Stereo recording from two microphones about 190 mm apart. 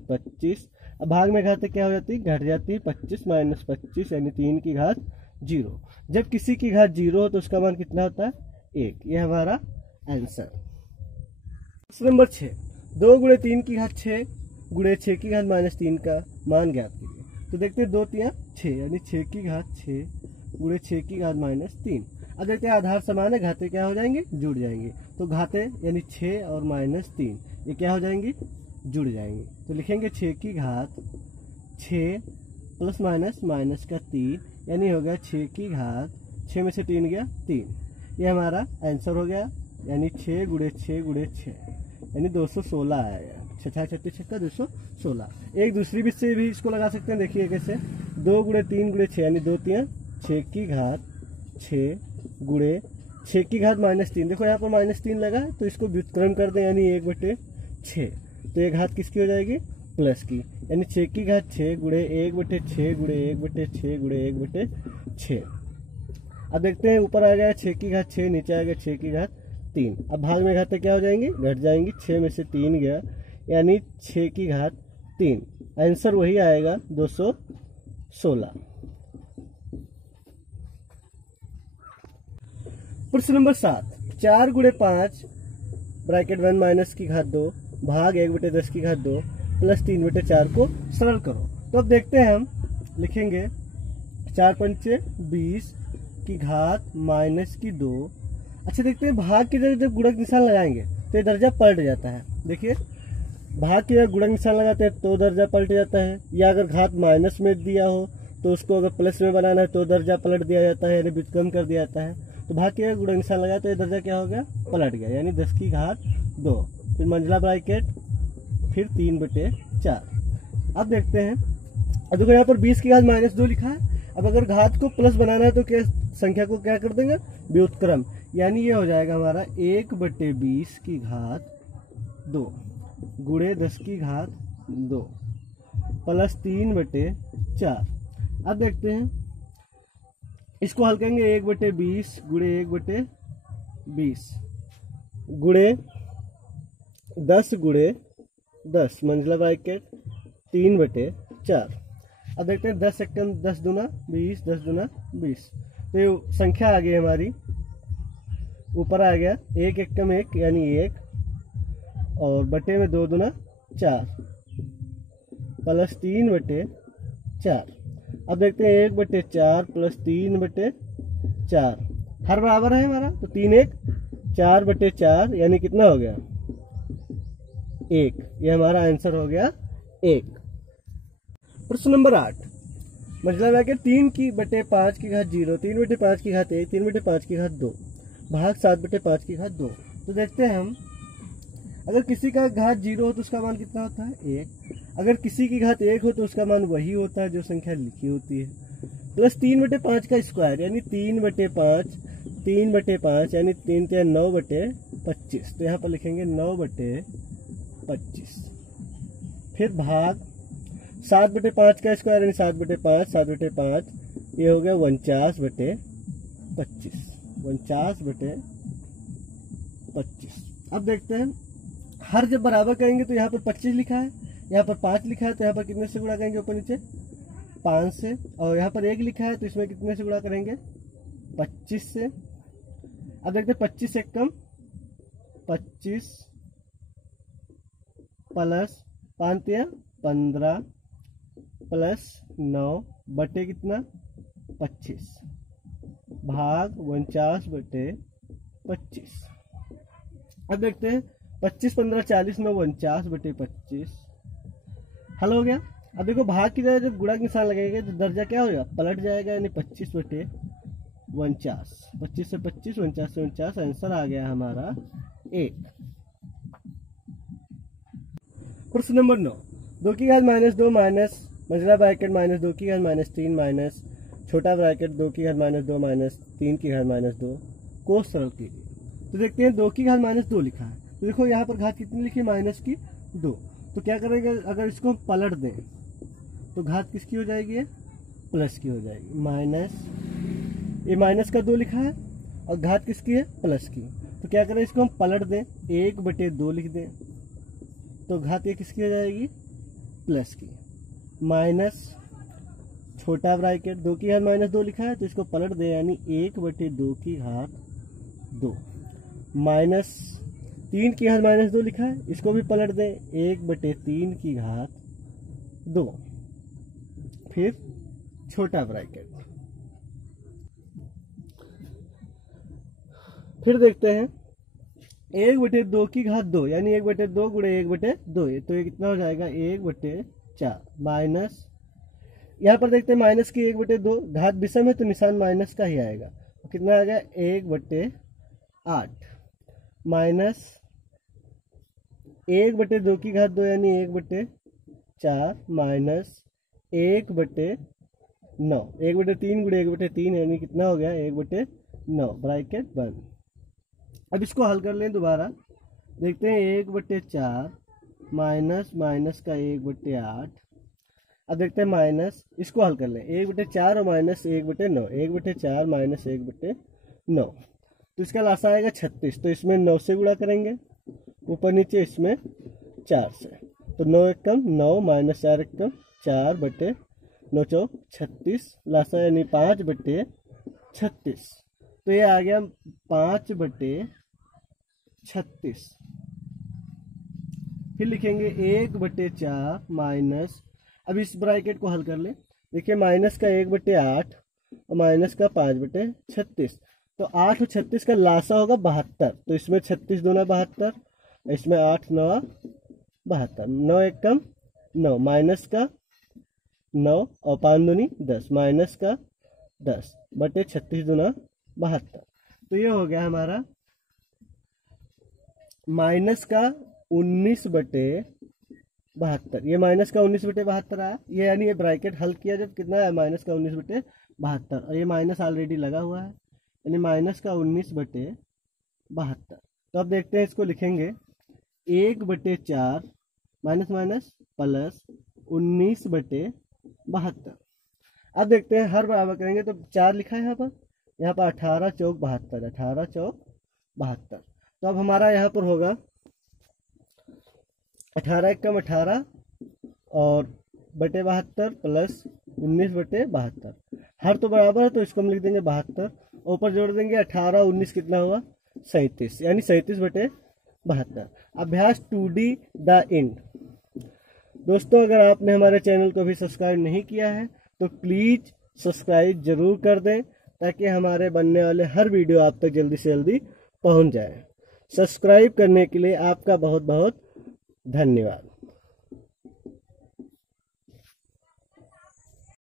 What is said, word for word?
पच्चीस। अब भाग में घात क्या हो जाती है, घट जाती है, पच्चीस माइनस पच्चीस यानी तीन की घात जीरो। जब किसी की घात जीरो हो तो उसका मान कितना होता है, एक। ये हमारा आंसर। प्रश्न नंबर छः, दो गुणे तीन की घात छः गुणे छः की घात माइनस तीन का मान ज्ञात कीजिए। तो देखते हैं दो तिया छः यानी छः की घात छः गुणे छः की घात माइनस तीन। अब देखते हैं आधार समान है, घाते क्या हो जाएंगे, जुड़ जाएंगे। तो घाते यानी छः और माइनस तीन ये क्या हो जाएंगी, जुड़ जाएंगे। तो लिखेंगे छः की घात छः प्लस माइनस माइनस का तीन यानी हो गया छः की घात, छः में से तीन गया तीन। ये हमारा आंसर हो गया, यानी छः गुणे छः गुणे छः यानी दो सौ सोलह आएगा। छः छत्तीस छक्का दो सौ सोलह। एक दूसरी विधि से भी इसको लगा सकते हैं, देखिए कैसे, दो गुणे तीन गुणे छः यानी दो तिया छः की घात छः गुणे छः की घात माइनस तीन। देखो यहाँ पर माइनस तीन लगा तो इसको व्युत्क्रम कर दें यानी एक बटे छः। तो ये घात किसकी हो जाएगी, प्लस की, यानी छः की घात छः गुणे एक बटे छः गुणे एक बटे छः गुणे एक बटे छः। अब देखते हैं ऊपर आ गया छः की घात छः, नीचे आ गया छः की घात तीन। अब भाग में घाते क्या हो जाएंगी, घट जाएंगी। छः में से तीन गया यानी छः की घात तीन। आंसर वही आएगा दो सौ सोलह। प्रश्न नंबर सात, चार गुणे पाँच ब्रैकेट वन माइनस की घात दो भाग एक बटे दस की घात दो प्लस तीन बटे चार को सरल करो। तो अब देखते हैं, हम लिखेंगे चार पंचे बीस की घात माइनस की दो। अच्छा देखते हैं, भाग की जगह जब गुणक निशान लगाएंगे तो ये दर्जा पलट जाता है। देखिए भाग की जगह गुणक निशान लगाते हैं तो दर्जा पलट जाता है, या अगर घात माइनस में दिया हो तो उसको अगर प्लस में बनाना है तो दर्जा पलट दिया जाता है यानी व्युत्क्रम कर दिया जाता है। तो भाग की जगह गुणक निशान लगाया तो ये दर्जा क्या हो गया, पलट गया, यानी दस की घात दो, फिर मंझला ब्रैकेट, फिर तीन बटे चार। अब देखते हैं, अब देखो यहाँ पर बीस की घात माइनस दो लिखा है। अब अगर घात को प्लस बनाना है तो क्या संख्या को क्या कर देंगे, व्युत्क्रम, यानी ये हो जाएगा हमारा एक बटे बीस की घात दो गुणे दस की घात दो प्लस तीन बटे चार। अब देखते हैं, इसको हल करेंगे, एक बटे बीस गुणे एक बटे बीस गुणे दस गुणे दस मंझला ब्रैकेट तीन बटे चार। अब देखते हैं दस सेकंड दस दुना बीस, दस दुना बीस। तो ये संख्या आ गई हमारी, ऊपर आ गया एक एकम एक यानी एक, और बटे में दो दुना चार प्लस तीन बटे चार। अब देखते हैं एक बटे चार प्लस तीन बटे चार, हर बराबर है हमारा, तो तीन एक चार बटे चार यानी कितना हो गया, एक। ये हमारा आंसर हो गया एक। प्रश्न नंबर आठ, मंझला ब्रैकेट तीन की बटे पाँच की घात जीरो, तीन बटे पाँच की घात एक, तीन बटे पाँच की घात दो भाग सात बटे पाँच की घात दो। तो देखते हैं हम, अगर किसी का घात जीरो हो तो उसका मान कितना होता है, एक। अगर किसी की घात एक हो तो उसका मान वही होता है जो संख्या लिखी होती है, प्लस तीन बटे पाँच का स्क्वायर यानी तीन बटे पाँच, तीन बटे पाँच यानी तीन तीन नौ बटे पच्चीस। तो यहाँ पर लिखेंगे नौ बटे पच्चीस। फिर भाग सात बटे पाँच का स्क्वायर यानी सात बटे पाँच, सात बटे पाँच ये हो गया उनचास बटे पच्चीस, उनचास बटे पच्चीस। अब देखते हैं, हर जब बराबर करेंगे तो यहाँ पर पच्चीस लिखा है, यहाँ पर पाँच लिखा है, तो यहाँ पर कितने से गुणा करेंगे, ऊपर नीचे पाँच से, और यहाँ पर एक लिखा है तो इसमें कितने से गुणा करेंगे, पच्चीस से। अब देखते हैं पच्चीस से कम पच्चीस प्लस पाँच या पंद्रह प्लस नौ बटे कितना पच्चीस भाग उनचास बटे पच्चीस। अब देखते हैं पच्चीस पंद्रह चालीस नौ उनचास बटे पच्चीस, हल हो गया। अब देखो भाग की जगह जब गुणा के निशान लगेगा तो दर्जा क्या होगा, पलट जाएगा, यानी पच्चीस बटे उनचास, पच्चीस से पच्चीस, उनचास से उनचास, आंसर आ गया हमारा एक। प्रश्न नंबर नौ, दो की घात माइनस दो माइनस मझला ब्रैकेट माइनस दो की घात माइनस तीन माइनस छोटा ब्रैकेट दो की घात माइनस दो माइनस तीन की घात माइनस दो को सरल कीजिए। तो देखते हैं दो की घात माइनस दो लिखा है, तो देखो यहाँ पर घात कितनी लिखी, माइनस की दो। तो क्या करेंगे, अगर इसको हम पलट दें तो घात किसकी हो जाएगी, प्लस की हो जाएगी। माइनस, ये माइनस का दो लिखा है और घात किसकी है, प्लस की। तो क्या करें, इसको हम पलट दें, एक बटे दो लिख दें तो घात ये किसकी हो जाएगी, प्लस की। माइनस छोटा ब्रैकेट दो की घात माइनस दो लिखा है तो इसको पलट दें, यानी एक बटे दो की घात दो। माइनस तीन की घात माइनस दो लिखा है, इसको भी पलट दें, एक बटे तीन की घात दो। फिर छोटा ब्रैकेट, फिर देखते हैं एक बटे दो की घात दो, यानी एक बटे दो गुणे एक बटे दो, तो ये कितना हो जाएगा, एक बटे चार। माइनस, यहाँ पर देखते हैं माइनस की एक बटे दो, घात विषम है तो निशान माइनस का ही आएगा, कितना आ गया, एक बटे आठ। माइनस एक बटे दो की घात दो, यानी एक बटे चार, माइनस एक बटे नौ, एक बटे तीन गुणे एक बटे तीन, यानी कितना हो गया, एक बटे नौ, ब्रैकेट बंद। अब इसको हल कर लें दोबारा, देखते हैं एक बटे चार माइनस माइनस का एक बटे आठ। अब देखते हैं माइनस, इसको हल कर लें, एक बटे चार और माइनस एक बटे नौ, एक बटे चार माइनस एक बटे नौ, तो इसका लासा आएगा छत्तीस। तो इसमें नौ से गुणा करेंगे, ऊपर नीचे, इसमें चार से, तो नौ एक कम नौ माइनस चार एक कम चार बटे नौ चौक छत्तीस, लासा यानी पाँच बटे छत्तीस। तो ये आ गया पाँच बटे छत्तीस। फिर लिखेंगे एक बटे चार माइनस, अब इस ब्रैकेट को हल कर ले, देखिए माइनस का एक बटे आठ और माइनस का पाँच बटे छत्तीस, तो आठ और छत्तीस का लासा होगा बहत्तर, तो इसमें छत्तीस दूना बहत्तर, इसमें आठ नौ बहत्तर, नौ एक कम नौ, माइनस का नौ और पाँच दूनी दस, माइनस का दस बटे छत्तीस दूना बहत्तर। तो ये हो गया हमारा माइनस का उन्नीस बटे बहत्तर, ये माइनस का उन्नीस बटे बहत्तर आया, ये यानी ये ब्रैकेट हल किया जब कितना है, माइनस का उन्नीस बटे बहत्तर, और ये माइनस ऑलरेडी लगा हुआ है, यानी माइनस का उन्नीस बटे बहत्तर। तो अब देखते हैं, इसको लिखेंगे एक बटे चार माइनस माइनस प्लस उन्नीस बटे बहत्तर। अब देखते हैं हर बराबर करेंगे, तो चार लिखा है यहाँ पर, यहाँ पर अठारह चौक बहत्तर, अठारह चौक बहत्तर। तो अब हमारा यहाँ पर होगा अठारह एक कम अठारह और बटे बहत्तर प्लस उन्नीस बटे बहत्तर, हर तो बराबर है तो इसको हम लिख देंगे बहत्तर, ऊपर जोड़ देंगे अठारह उन्नीस कितना हुआ, सैंतीस, यानी सैंतीस बटे बहत्तर। अभ्यास टू डी द इंड। दोस्तों, अगर आपने हमारे चैनल को भी सब्सक्राइब नहीं किया है तो प्लीज़ सब्सक्राइब जरूर कर दें, ताकि हमारे बनने वाले हर वीडियो आप तक जल्दी से जल्दी पहुंच जाए। सब्सक्राइब करने के लिए आपका बहुत बहुत धन्यवाद।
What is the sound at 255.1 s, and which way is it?
A man's voice, 45° right (ahead or behind).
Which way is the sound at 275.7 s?
45° right (ahead or behind).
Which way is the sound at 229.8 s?
50° right (ahead or behind).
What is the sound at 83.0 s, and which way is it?
Speech, 50° right (ahead or behind).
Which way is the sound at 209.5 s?
45° right (ahead or behind).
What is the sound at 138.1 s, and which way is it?
Speech, 45° right (ahead or behind).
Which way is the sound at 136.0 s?
40° right (ahead or behind).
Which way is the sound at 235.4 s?
45° right (ahead or behind).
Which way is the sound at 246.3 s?
45° right (ahead or behind).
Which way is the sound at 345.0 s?
45° right (ahead or behind).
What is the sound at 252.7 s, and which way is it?
A man's voice, 45° right (ahead or behind).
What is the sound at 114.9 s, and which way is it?
A man's voice, 40° right (ahead or behind).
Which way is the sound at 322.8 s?
25° right (ahead or behind).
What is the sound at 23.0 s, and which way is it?
Speech, 45° right (ahead or behind).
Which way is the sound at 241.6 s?
45° right (ahead or behind).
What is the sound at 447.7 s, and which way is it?
Speech, 40° right (ahead or behind).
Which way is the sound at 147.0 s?
40° right (ahead or behind).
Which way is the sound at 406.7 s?
40° right (ahead or behind).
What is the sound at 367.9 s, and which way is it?
Speech, 45° right (ahead or behind).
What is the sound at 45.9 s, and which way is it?
Speech, 45° right (ahead or behind).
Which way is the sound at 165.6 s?
45° right (ahead or behind).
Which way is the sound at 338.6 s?
45° right (ahead or behind).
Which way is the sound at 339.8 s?
45° right (ahead or behind).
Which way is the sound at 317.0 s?
40° right (ahead or behind).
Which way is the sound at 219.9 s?
45° right (ahead or behind).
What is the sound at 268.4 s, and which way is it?
A man's voice, 45° right (ahead or behind).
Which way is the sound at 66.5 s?
45° right (ahead or behind).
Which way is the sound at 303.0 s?
40° right (ahead or behind).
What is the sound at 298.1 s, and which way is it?
Speech, 45° right (ahead or behind).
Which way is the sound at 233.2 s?
50° right (ahead or behind).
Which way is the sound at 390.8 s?
45° right (ahead or behind).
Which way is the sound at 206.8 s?
45° right (ahead or behind).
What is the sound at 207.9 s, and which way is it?
A man's voice, 45° right (ahead or behind).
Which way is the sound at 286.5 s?
45° right (ahead or behind).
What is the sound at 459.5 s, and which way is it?
Speech, 45° right (ahead or behind).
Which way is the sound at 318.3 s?
45° right (ahead or behind).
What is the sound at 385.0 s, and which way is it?
Speech, 40° right (ahead or behind).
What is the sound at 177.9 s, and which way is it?
Speech, 40° right (ahead or behind).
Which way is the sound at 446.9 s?
20° right (ahead or behind).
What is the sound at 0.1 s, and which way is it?
Speech, 40° right (ahead or behind).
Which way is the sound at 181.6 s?
25° right (ahead or behind).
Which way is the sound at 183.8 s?
50° right (ahead or behind).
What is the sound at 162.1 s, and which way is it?
Speech, 45° right (ahead or behind).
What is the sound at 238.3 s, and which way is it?
Speech, 45° right (ahead or behind).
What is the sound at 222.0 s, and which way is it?
A man's voice, 45° right (ahead or behind).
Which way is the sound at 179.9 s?
30° right (ahead or behind).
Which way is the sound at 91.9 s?
45° right (ahead or behind).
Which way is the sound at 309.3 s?
45° right (ahead or behind).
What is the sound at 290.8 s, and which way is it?
Speech, 45° right (ahead or behind).